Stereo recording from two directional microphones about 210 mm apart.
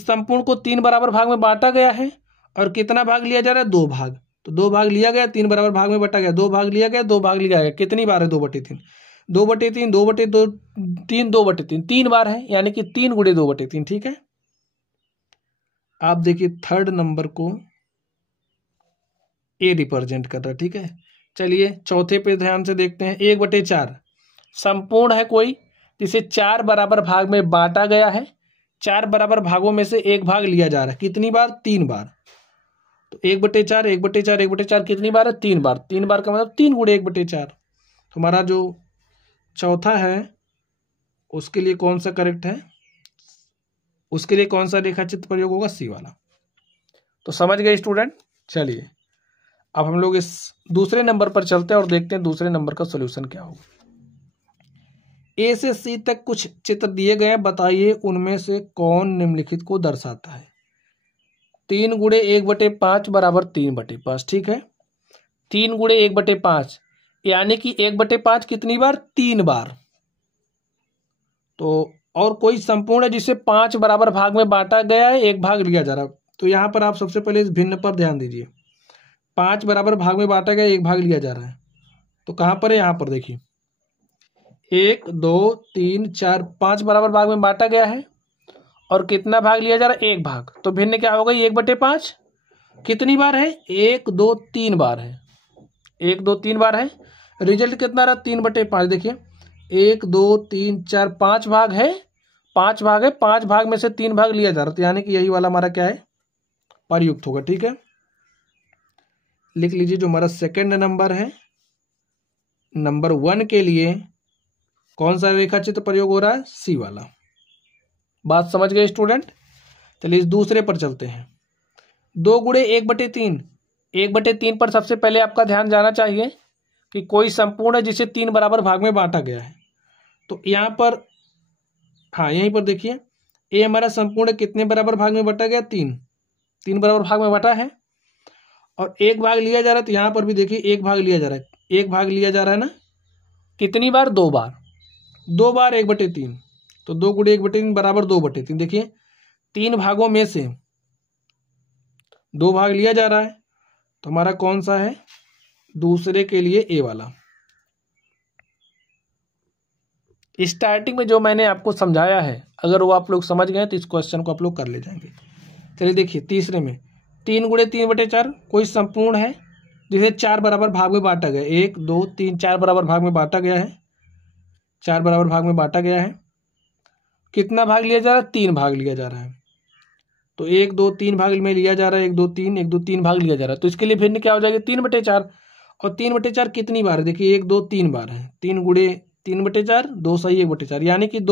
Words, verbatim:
संपूर्ण को तीन बराबर भाग में बांटा गया है और कितना भाग लिया जा रहा है, दो भाग। तो दो भाग लिया गया, तीन बराबर भाग में बटा गया, दो भाग लिया गया, दो भाग लिया गया। कितनी बार है, दो बटे तीन, दो बटे तीन, दो बटे दो, तीन, दो बटे तीन, तीन बार है, यानी कि तीन गुणे दो बटे तीन। ठीक है, आप देखिए थर्ड नंबर को ए रिप्रेजेंट कर रहा है। ठीक है, चलिए चौथे पे ध्यान से देखते हैं। एक बटे चार संपूर्ण है कोई जिसे चार बराबर भाग में बांटा गया है, चार बराबर भागों में से एक भाग लिया जा रहा है। कितनी बार, तीन बार। तो एक बटे चार, एक बटे चार, एक बटे चार कितनी बार है, तीन बार। तीन बार का मतलब तीन गुणे एक बटे चार। हमारा जो चौथा है उसके लिए कौन सा करेक्ट है, उसके लिए कौन सा रेखाचित्र प्रयोग होगा, सी वाला। तो समझ गए स्टूडेंट। चलिए अब हम लोग इस दूसरे नंबर पर चलते हैं और देखते हैं दूसरे नंबर का सॉल्यूशन क्या होगा। ए से सी तक कुछ चित्र दिए गए हैं, बताइए उनमें से कौन निम्नलिखित को दर्शाता है। तीन गुणे एक बटे पाँच बराबर तीन बटे पाँच। ठीक है, तीन गुणे एक बटे पाँच यानी कि एक बटे पाँच कितनी बार, तीन बार। तो और कोई संपूर्ण है जिसे पाँच बराबर भाग में बांटा गया है, एक भाग लिया जा रहा। तो यहाँ पर आप सबसे पहले इस भिन्न पर ध्यान दीजिए। पाँच बराबर भाग में बांटा गया, एक भाग लिया जा रहा है। तो कहाँ पर है, यहाँ पर देखिए, एक दो तीन चार, पाँच बराबर भाग में बांटा गया है और कितना भाग लिया जा रहा है, एक भाग। तो भिन्न क्या होगा, एक बटे पाँच। कितनी बार है, एक दो तीन बार है, एक दो तीन बार है। रिजल्ट कितना रहा, तीन बटे पाँच। देखिए एक दो तीन चार, पाँच भाग है, पाँच भाग है, पाँच भाग में से तीन भाग लिया जा रहा है, यानी कि यही वाला हमारा क्या है, प्रयुक्त होगा। ठीक है, लिख लीजिए जो हमारा सेकंड नंबर है, नंबर वन के लिए कौन सा रेखा चित्र प्रयोग हो रहा है, सी वाला। बात समझ गए स्टूडेंट। चलिए इस दूसरे पर चलते हैं। दो गुणे एक बटे तीन, एक बटे तीन पर सबसे पहले आपका ध्यान जाना चाहिए कि कोई संपूर्ण है जिसे तीन बराबर भाग में बांटा गया है। तो यहाँ पर हाँ यहीं पर देखिए, ए हमारा संपूर्ण कितने बराबर भाग में बांटा गया, तीन, तीन बराबर भाग में बांटा है और एक भाग लिया जा रहा है। तो यहाँ पर भी देखिए एक भाग लिया जा रहा है, एक भाग लिया जा रहा है ना, कितनी बार, दो बार। दो बार एक बटे तीन, तो दो गुणे एक बटे तीन बराबर दो बटे तीन। देखिए तीन भागों में से दो भाग लिया जा रहा है, तो हमारा कौन सा है, दूसरे के लिए ए वाला। स्टार्टिंग में जो मैंने आपको समझाया है, अगर वो आप लोग समझ गए तो इस क्वेश्चन को आप लोग कर ले जाएंगे। चलिए देखिए तीसरे में, तीन गुणे तीन बटे चार कोई संपूर्ण है जिसे चार बराबर भाग में बांटा गया, एक दो तीन चार बराबर भाग में बांटा गया है, चार बराबर भाग में बांटा गया है। कितना भाग लिया जा रहा है, तीन भाग लिया जा रहा है। तो एक दो तीन भाग में लिया जा रहा है, एक दो तीन, एक दो तीन भाग लिया जा रहा है। तो इसके लिए भिन्न क्या हो जाएगा, तीन बटे चार। और तीन बटे चार कितनी बार है, देखिए एक दो तीन बार है, तीन गुणे तीन बटे चार, दो सही एक बटे चार, यानी कि दो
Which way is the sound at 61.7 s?
25° left (ahead or behind).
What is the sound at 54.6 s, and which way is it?
Speech, 30° left (ahead or behind).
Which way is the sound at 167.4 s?
25° left (ahead or behind).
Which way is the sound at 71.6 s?
30° left (ahead or behind).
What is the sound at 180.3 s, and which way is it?
A man's voice, 30° left (ahead or behind).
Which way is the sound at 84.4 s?
25° left (ahead or behind).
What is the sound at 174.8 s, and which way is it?
Speech, 30° left (ahead or behind).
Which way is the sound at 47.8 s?
10° left (ahead or behind).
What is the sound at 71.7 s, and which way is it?
Speech, 30° left (ahead or behind).